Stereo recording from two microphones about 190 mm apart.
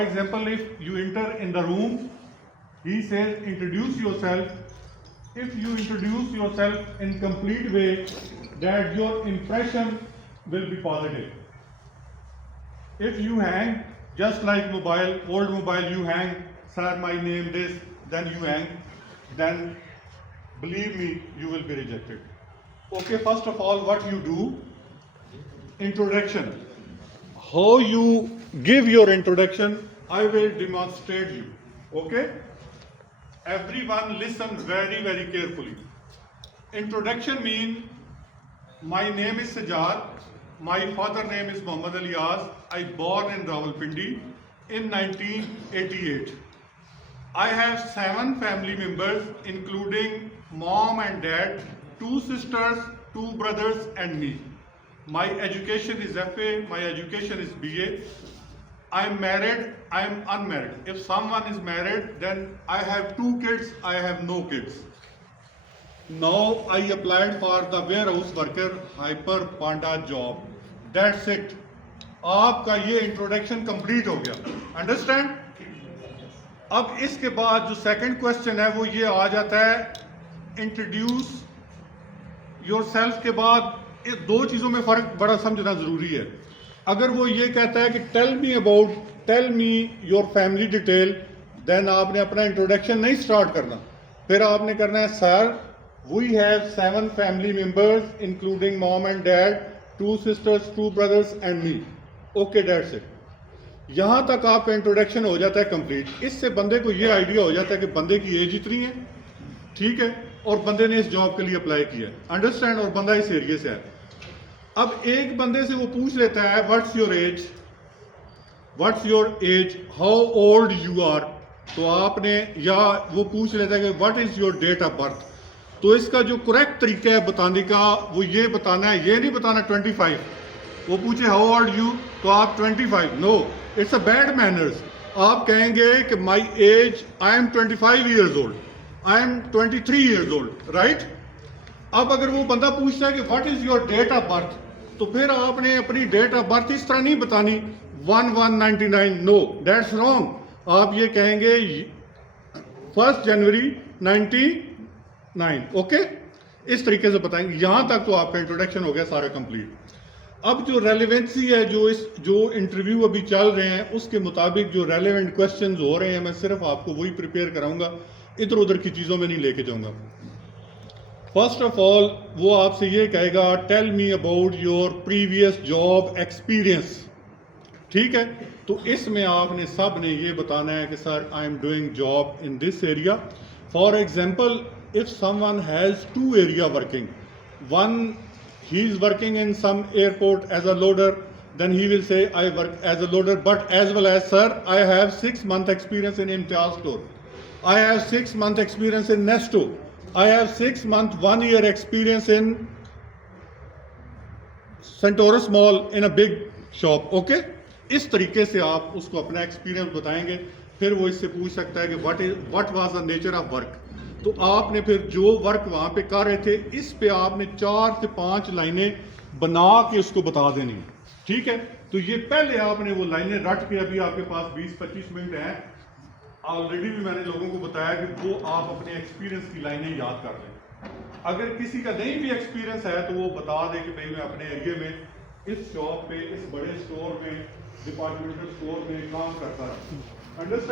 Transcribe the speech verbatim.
For example, if you enter in the room, he says introduce yourself. If you introduce yourself in complete way, that your impression will be positive. If you hang just like mobile, old mobile, you hang, sir, my name this, then you hang, then believe me, you will be rejected. Okay, first of all, what you do, introduction. How you give your introduction, I will demonstrate you. Okay? Everyone listen very, very carefully. Introduction means, my name is Sajjad, my father name is Muhammad Alias, I born in Rawalpindi in nineteen eighty-eight. I have seven family members, including mom and dad, two sisters, two brothers and me. My education is F A, my education is B A. I am married, I am unmarried. If someone is married, then I have two kids, I have no kids. Now I applied for the warehouse worker Hyper Panda job. That's it. आपका ये introduction complete हो गया. Understand? अब इसके बाद जो second question है वो ये आ जाता है, इंट्रोड्यूस योरसेल्फ के बाद इस दो चीज़ों में फ़र्क बड़ा समझना ज़रूरी है. अगर वो ये कहता है कि tell me about, tell me your family detail, then आपने अपना इंट्रोडक्शन नहीं स्टार्ट करना. फिर आपने करना है, sir we have seven family members including mom and dad, two sisters, two brothers and me. Okay, that's it. यहाँ तक आपका इंट्रोडक्शन हो जाता है कंप्लीट. इससे बंदे को ये आइडिया हो जाता है कि बंदे की एज इतनी है, ठीक है, और बंदे ने इस जॉब के लिए अप्लाई किया. अंडरस्टैंड? और बंदा इस एरिया से है. अब एक बंदे से वो पूछ लेता है, what's your age, what's your age, how old you are. तो आपने, या वो पूछ लेता है कि what is your date of birth. तो इसका जो करेक्ट तरीका है बताने का, वो ये बताना है, ये नहीं बताना ट्वेंटी फाइव. वो पूछे हाउ ओल्ड यू, तो आप twenty five. No, it's a bad manners. आप कहेंगे कि my age, I am twenty five years old, I am twenty three years old, right. अब अगर वो बंदा पूछता है कि what is your date of birth, तो फिर आपने अपनी डेट ऑफ बर्थ इस तरह नहीं बतानी one one ninety nine. No, that's wrong. आप ये कहेंगे फर्स्ट जनवरी नाइन्टी नाइन. ओके, इस तरीके से बताएंगे. यहाँ तक तो आपका इंट्रोडक्शन हो गया सारा कंप्लीट. अब जो रेलेवेंसी है, जो इस जो इंटरव्यू अभी चल रहे हैं उसके मुताबिक जो रेलेवेंट क्वेश्चंस हो रहे हैं, मैं सिर्फ आपको वही प्रिपेयर कराऊंगा, इधर उधर की चीज़ों में नहीं लेके जाऊंगा. फर्स्ट ऑफ ऑल वो आपसे ये कहेगा, tell me about your previous job experience. ठीक है, तो इसमें आपने सब ने ये बताना है कि sir I am doing job in this area. For example, if someone has to area working, one he is working in some airport as a loader, then he will say I work as a loader, but as well as, sir, I have six month experience in Imtiaz store, I have six month experience in Nesto, I have six month one year experience in Centaurus Mall in a big shop. Okay, इस तरीके से आप उसको अपना experience बताएंगे. फिर वो इससे पूछ सकता है कि what is what was the nature of work. तो आपने फिर जो वर्क वहाँ पे कर रहे थे, इस पे आपने चार से पांच लाइनें बना के उसको बता देनी. ठीक है, तो ये पहले आपने वो लाइनें रट के, अभी आपके पास बीस पच्चीस मिनट हैं, ऑलरेडी भी मैंने लोगों को बताया कि वो आप अपने एक्सपीरियंस की लाइनें याद कर लें. अगर किसी का नहीं भी एक्सपीरियंस है तो वो बता दे कि भाई मैं अपने एरिया में इस शॉप पे, इस बड़े स्टोर में, डिपार्टमेंटल स्टोर में काम करता है. अंडरस्टैंड?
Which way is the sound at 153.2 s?
25° left (ahead or behind).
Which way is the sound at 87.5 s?
25° left (ahead or behind).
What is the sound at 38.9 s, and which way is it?
A man's voice, 15° left (ahead or behind).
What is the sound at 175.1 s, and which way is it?
A man's voice, 25° left (ahead or behind).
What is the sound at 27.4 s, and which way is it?
A man's voice, 35° left (ahead or behind).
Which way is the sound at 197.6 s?
25° left (ahead or behind).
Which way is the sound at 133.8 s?
25° left (ahead or behind).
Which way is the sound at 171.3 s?
30° left (ahead or behind).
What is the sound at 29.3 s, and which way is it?
A man's voice, 25° left (ahead or behind).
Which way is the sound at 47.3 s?
10° left (ahead or behind).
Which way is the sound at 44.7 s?
10° left (ahead or behind).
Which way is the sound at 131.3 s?
15° left (ahead or behind).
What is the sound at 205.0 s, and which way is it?
A man's voice, 30° left (ahead or behind).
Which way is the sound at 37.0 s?
10° left (ahead or behind).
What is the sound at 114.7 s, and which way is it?
A man's voice, 25° left (ahead or behind).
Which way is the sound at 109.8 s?
20° left (ahead or behind).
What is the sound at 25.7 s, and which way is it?
A man's voice, 20° left (ahead or behind).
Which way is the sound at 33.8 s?
5° right (ahead or behind).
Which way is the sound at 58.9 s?
10° left (ahead or behind).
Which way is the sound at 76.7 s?
15° left (ahead or behind).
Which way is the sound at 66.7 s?
25° left (ahead or behind).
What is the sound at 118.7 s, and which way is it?
A man's voice, 20° left (ahead or behind).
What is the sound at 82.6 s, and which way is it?
A man's voice, 15° left (ahead or behind).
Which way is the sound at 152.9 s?
25° left (ahead or behind).